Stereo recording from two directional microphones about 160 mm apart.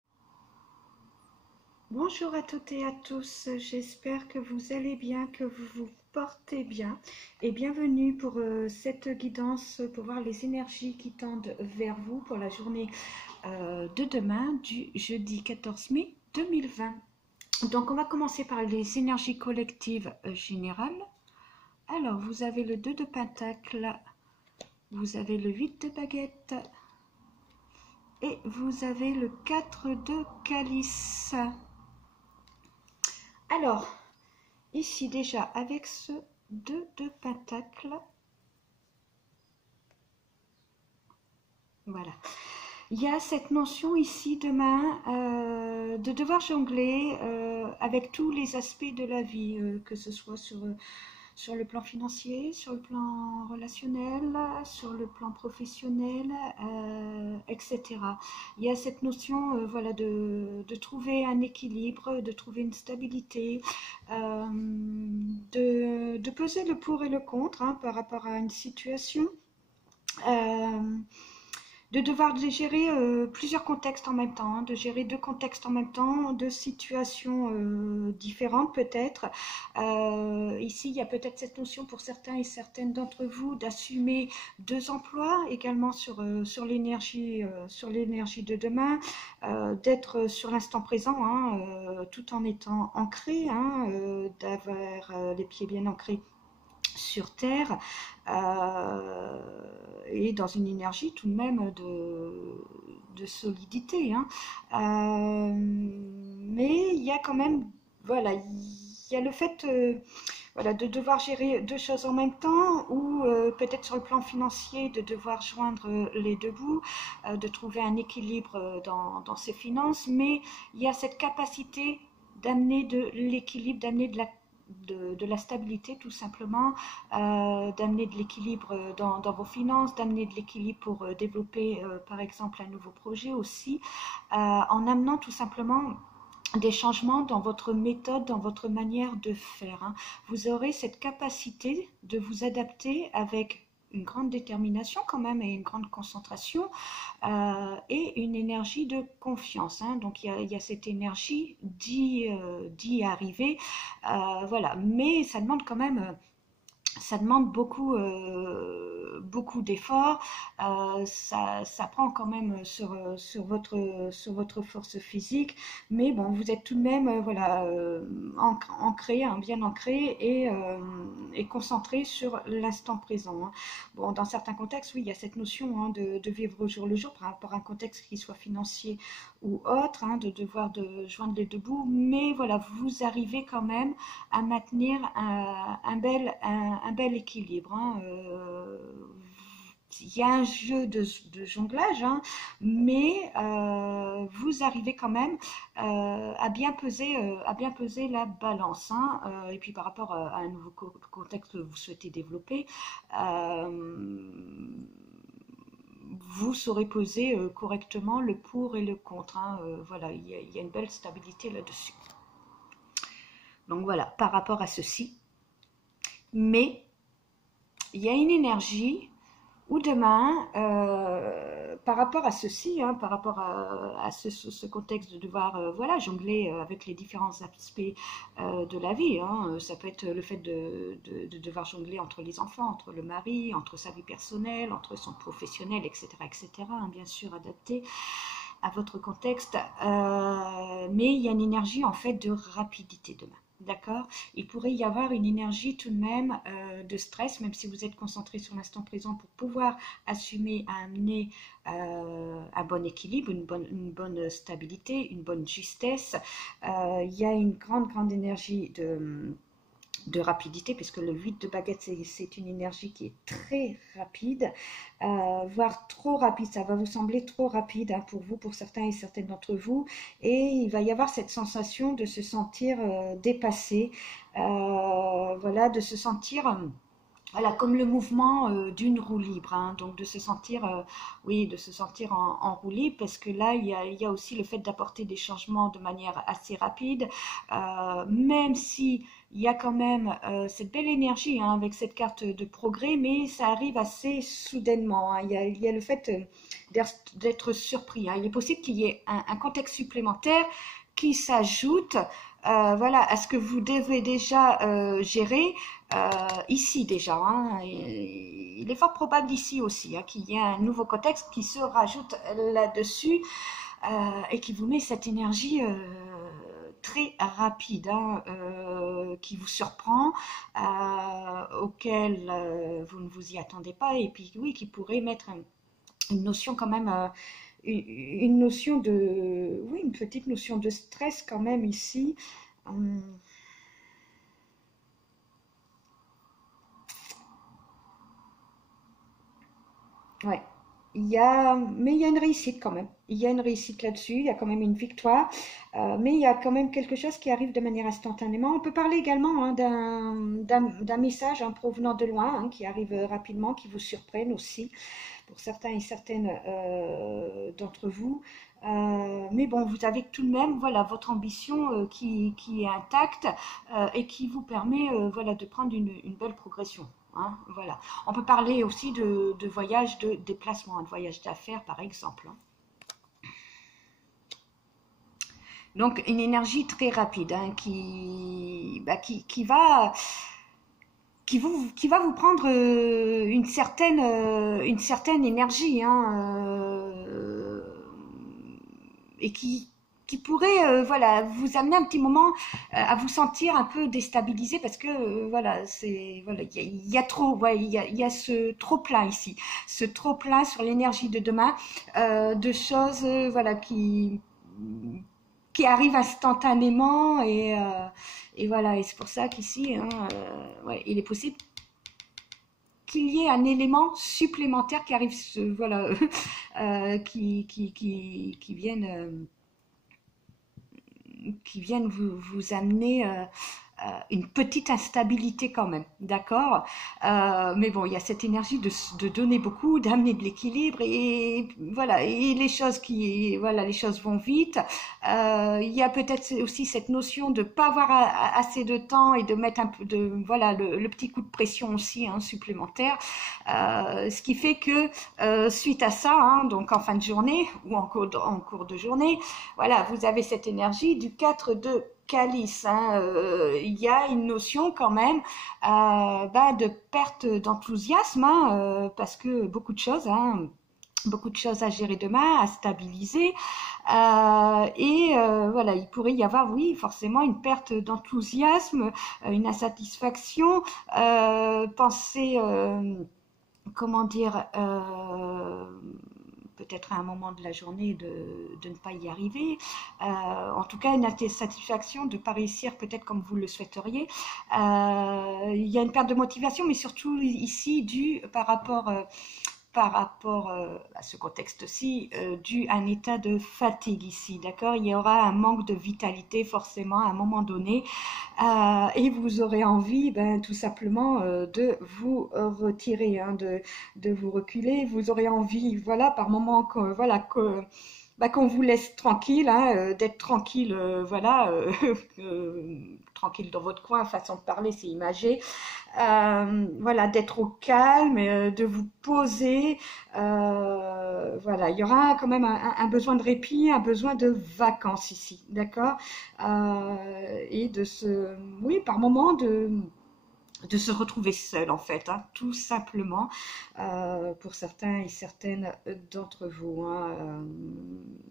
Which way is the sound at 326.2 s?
10° left (ahead or behind).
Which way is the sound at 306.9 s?
10° left (ahead or behind).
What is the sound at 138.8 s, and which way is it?
Speech, centre (ahead or behind).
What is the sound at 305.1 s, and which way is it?
Speech, 10° left (ahead or behind).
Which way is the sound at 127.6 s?
5° left (ahead or behind).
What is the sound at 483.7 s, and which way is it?
Speech, 5° left (ahead or behind).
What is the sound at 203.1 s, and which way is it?
Speech, 10° left (ahead or behind).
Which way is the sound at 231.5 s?
15° left (ahead or behind).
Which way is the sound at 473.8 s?
5° right (ahead or behind).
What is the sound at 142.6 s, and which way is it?
Speech, 5° left (ahead or behind).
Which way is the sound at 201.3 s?
30° right (ahead or behind).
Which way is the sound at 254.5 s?
10° left (ahead or behind).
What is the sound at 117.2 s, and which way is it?
Frog, 10° left (ahead or behind).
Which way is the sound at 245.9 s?
15° left (ahead or behind).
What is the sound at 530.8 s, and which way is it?
Speech, 5° left (ahead or behind).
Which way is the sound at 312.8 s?
30° right (ahead or behind).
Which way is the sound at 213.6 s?
15° left (ahead or behind).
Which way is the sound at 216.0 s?
10° left (ahead or behind).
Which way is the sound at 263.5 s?
5° left (ahead or behind).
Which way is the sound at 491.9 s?
15° left (ahead or behind).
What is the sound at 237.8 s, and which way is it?
Speech, centre (ahead or behind).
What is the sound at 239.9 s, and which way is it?
Mantra, 5° left (ahead or behind).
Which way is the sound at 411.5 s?
40° left (ahead or behind).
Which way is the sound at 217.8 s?
5° left (ahead or behind).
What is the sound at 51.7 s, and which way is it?
A woman's voice, 10° left (ahead or behind).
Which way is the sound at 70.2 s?
Centre (ahead or behind).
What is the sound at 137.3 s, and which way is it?
Speech, 5° right (ahead or behind).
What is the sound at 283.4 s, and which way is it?
Speech, 5° left (ahead or behind).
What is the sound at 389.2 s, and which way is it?
A woman's voice, 15° left (ahead or behind).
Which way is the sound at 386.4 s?
15° left (ahead or behind).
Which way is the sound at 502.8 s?
5° left (ahead or behind).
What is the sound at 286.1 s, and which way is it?
Speech, 5° left (ahead or behind).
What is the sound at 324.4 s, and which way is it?
Speech, 10° left (ahead or behind).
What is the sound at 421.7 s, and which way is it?
Speech, 15° left (ahead or behind).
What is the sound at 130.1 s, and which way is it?
Speech, 5° left (ahead or behind).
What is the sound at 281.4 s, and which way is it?
Speech, centre (ahead or behind).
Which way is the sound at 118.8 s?
Centre (ahead or behind).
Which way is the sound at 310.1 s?
5° left (ahead or behind).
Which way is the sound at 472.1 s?
10° left (ahead or behind).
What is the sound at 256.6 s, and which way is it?
Speech, 5° left (ahead or behind).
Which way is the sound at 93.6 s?
Centre (ahead or behind).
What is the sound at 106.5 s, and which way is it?
Speech, centre (ahead or behind).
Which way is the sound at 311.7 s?
5° right (ahead or behind).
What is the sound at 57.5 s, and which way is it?
A woman's voice, 5° left (ahead or behind).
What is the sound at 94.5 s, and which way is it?
Speech, centre (ahead or behind).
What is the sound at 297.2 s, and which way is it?
Speech, 10° left (ahead or behind).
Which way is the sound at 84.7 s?
10° left (ahead or behind).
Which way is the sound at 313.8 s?
Centre (ahead or behind).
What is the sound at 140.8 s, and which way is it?
Speech, 5° left (ahead or behind).